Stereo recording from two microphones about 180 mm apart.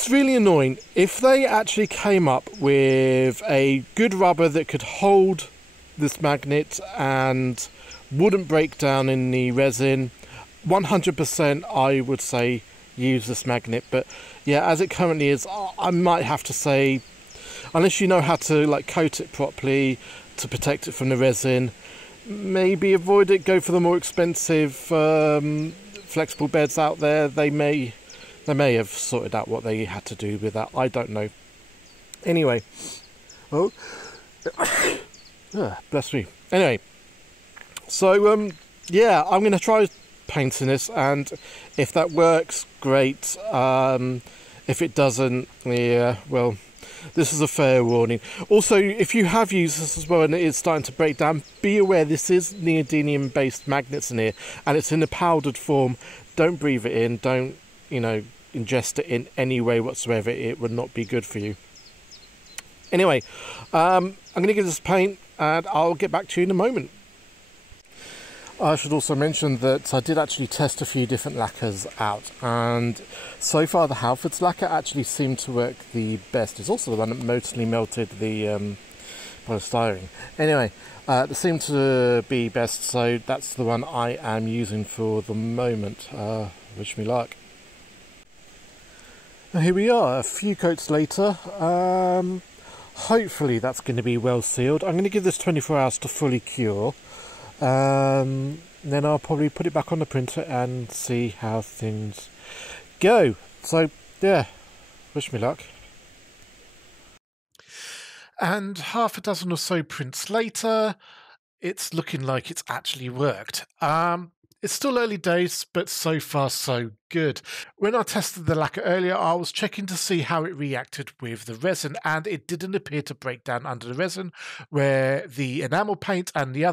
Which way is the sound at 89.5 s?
5° left (ahead or behind).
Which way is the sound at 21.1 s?
Centre (ahead or behind).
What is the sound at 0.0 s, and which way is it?
Speech, centre (ahead or behind).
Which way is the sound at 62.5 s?
5° left (ahead or behind).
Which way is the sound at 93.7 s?
10° left (ahead or behind).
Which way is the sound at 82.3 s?
5° left (ahead or behind).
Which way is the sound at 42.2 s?
Centre (ahead or behind).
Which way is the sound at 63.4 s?
5° left (ahead or behind).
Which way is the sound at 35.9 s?
10° left (ahead or behind).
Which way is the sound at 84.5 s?
5° left (ahead or behind).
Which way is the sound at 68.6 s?
10° left (ahead or behind).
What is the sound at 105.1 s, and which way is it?
Speech, centre (ahead or behind).